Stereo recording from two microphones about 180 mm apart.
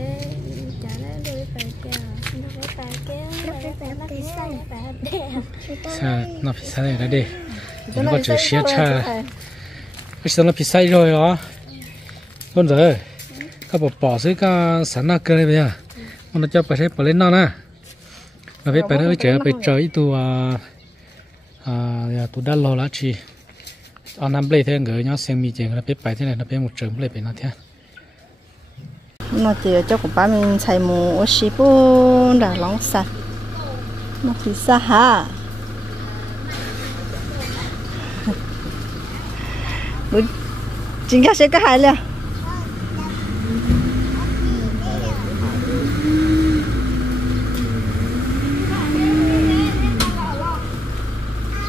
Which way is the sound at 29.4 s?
5° right (ahead or behind).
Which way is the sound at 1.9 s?
20° left (ahead or behind).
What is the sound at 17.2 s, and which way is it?
Speech, centre (ahead or behind).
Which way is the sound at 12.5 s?
Centre (ahead or behind).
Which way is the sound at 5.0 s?
20° left (ahead or behind).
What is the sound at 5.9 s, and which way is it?
Speech, centre (ahead or behind).